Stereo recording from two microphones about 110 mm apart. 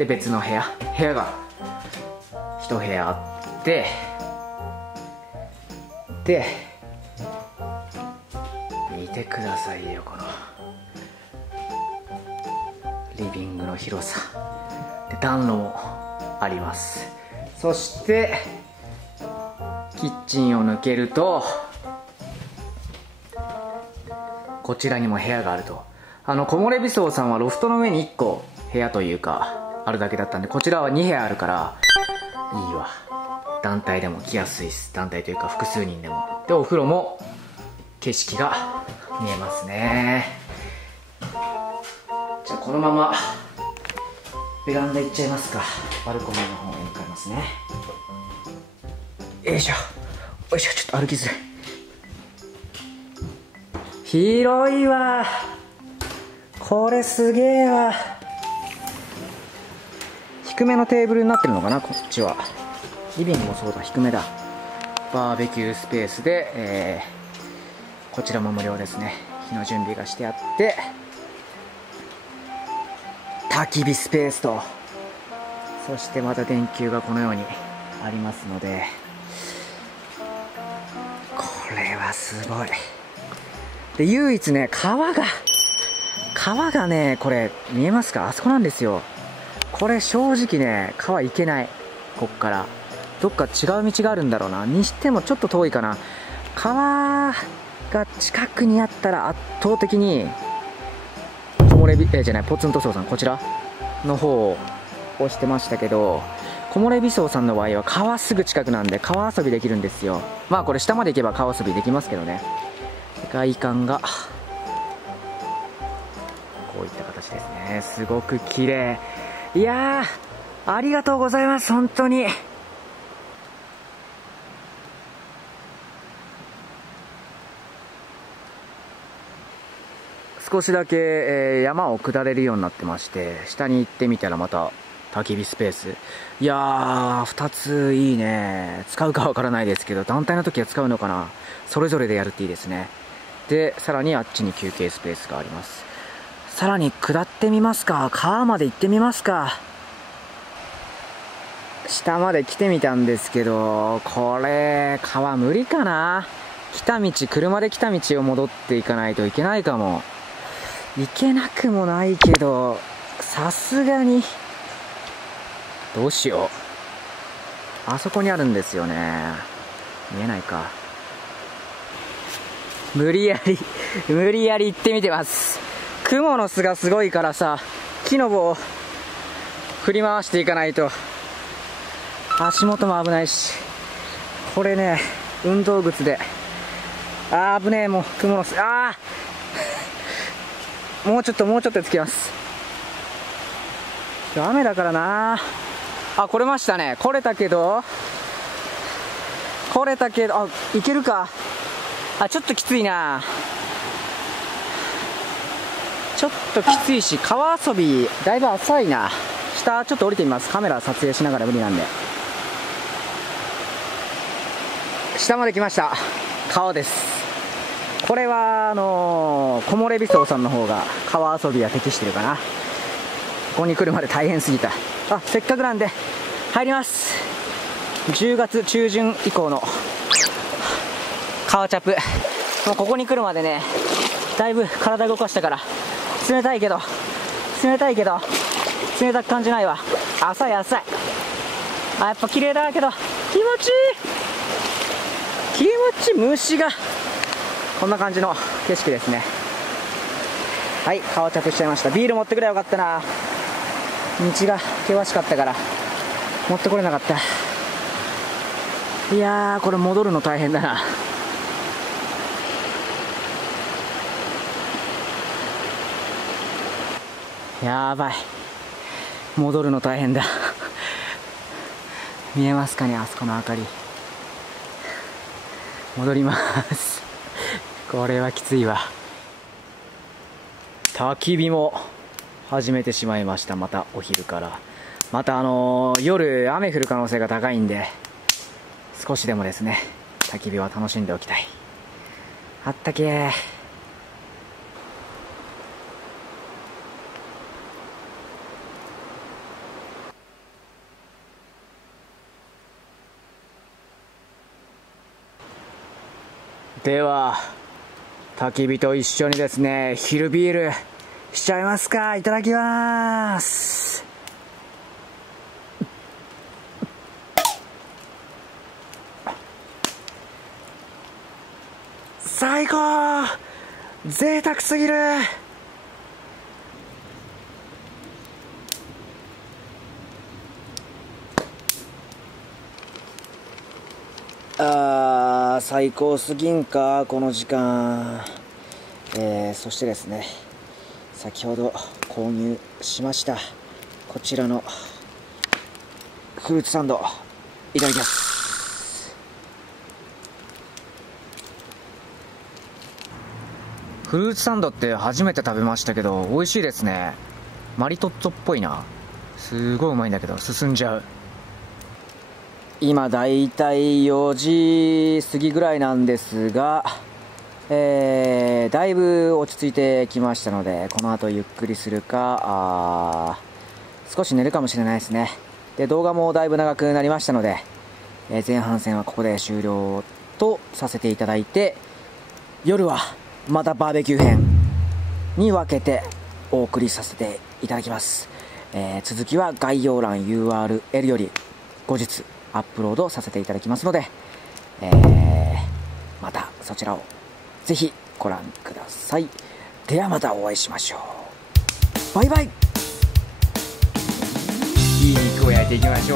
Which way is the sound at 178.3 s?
25° left (ahead or behind).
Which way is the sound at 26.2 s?
15° right (ahead or behind).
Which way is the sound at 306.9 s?
30° right (ahead or behind).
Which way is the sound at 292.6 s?
15° right (ahead or behind).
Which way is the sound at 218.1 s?
25° right (ahead or behind).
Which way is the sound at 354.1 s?
35° right (ahead or behind).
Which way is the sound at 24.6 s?
25° right (ahead or behind).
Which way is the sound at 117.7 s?
15° right (ahead or behind).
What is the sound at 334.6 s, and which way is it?
Speech, centre (ahead or behind).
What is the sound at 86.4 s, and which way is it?
Speech, 10° right (ahead or behind).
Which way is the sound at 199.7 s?
10° right (ahead or behind).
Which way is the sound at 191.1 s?
5° right (ahead or behind).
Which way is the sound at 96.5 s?
15° right (ahead or behind).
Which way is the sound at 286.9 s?
20° right (ahead or behind).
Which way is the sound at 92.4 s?
5° right (ahead or behind).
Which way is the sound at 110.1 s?
Centre (ahead or behind).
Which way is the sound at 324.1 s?
20° right (ahead or behind).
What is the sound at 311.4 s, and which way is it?
Speech, 25° right (ahead or behind).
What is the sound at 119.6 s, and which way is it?
Speech, 25° right (ahead or behind).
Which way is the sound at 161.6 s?
30° right (ahead or behind).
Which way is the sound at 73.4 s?
Centre (ahead or behind).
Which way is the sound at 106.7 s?
10° right (ahead or behind).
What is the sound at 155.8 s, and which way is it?
Speech, 10° right (ahead or behind).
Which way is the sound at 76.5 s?
20° right (ahead or behind).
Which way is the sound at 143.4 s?
10° right (ahead or behind).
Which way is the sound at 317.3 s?
Centre (ahead or behind).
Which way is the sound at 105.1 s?
15° left (ahead or behind).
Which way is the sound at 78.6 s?
25° right (ahead or behind).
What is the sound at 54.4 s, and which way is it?
Speech, 15° left (ahead or behind).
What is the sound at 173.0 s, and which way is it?
Speech, centre (ahead or behind).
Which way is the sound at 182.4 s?
10° right (ahead or behind).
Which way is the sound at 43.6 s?
Centre (ahead or behind).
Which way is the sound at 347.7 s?
5° right (ahead or behind).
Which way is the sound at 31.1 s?
5° right (ahead or behind).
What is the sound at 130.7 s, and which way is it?
Speech, 20° right (ahead or behind).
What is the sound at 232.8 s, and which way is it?
Speech, 10° right (ahead or behind).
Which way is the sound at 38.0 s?
10° right (ahead or behind).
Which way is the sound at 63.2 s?
30° right (ahead or behind).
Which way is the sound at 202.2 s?
15° right (ahead or behind).